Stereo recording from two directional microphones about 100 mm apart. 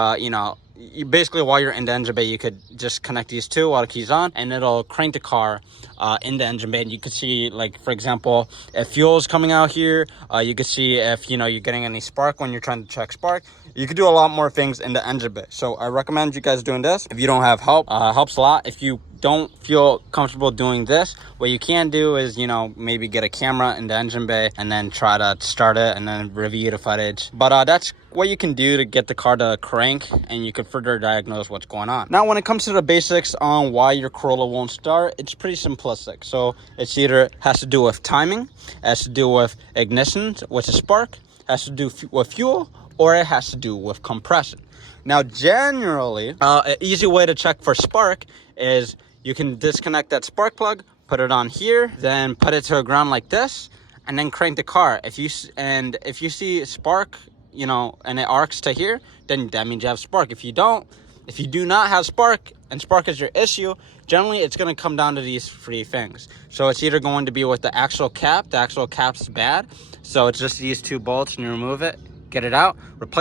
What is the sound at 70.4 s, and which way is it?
Speech, 20° right (ahead or behind).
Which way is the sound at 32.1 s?
20° right (ahead or behind).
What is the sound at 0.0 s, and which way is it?
Speech, 40° right (ahead or behind).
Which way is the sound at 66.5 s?
35° right (ahead or behind).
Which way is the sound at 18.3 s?
60° right (ahead or behind).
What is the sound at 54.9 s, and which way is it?
Speech, 45° right (ahead or behind).